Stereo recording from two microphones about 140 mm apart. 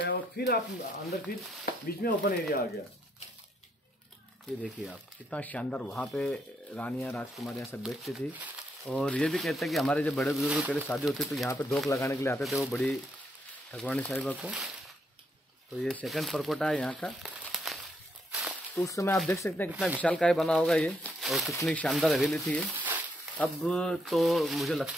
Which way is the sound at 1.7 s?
90° left.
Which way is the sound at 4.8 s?
10° left (ahead or behind).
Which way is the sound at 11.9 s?
20° left (ahead or behind).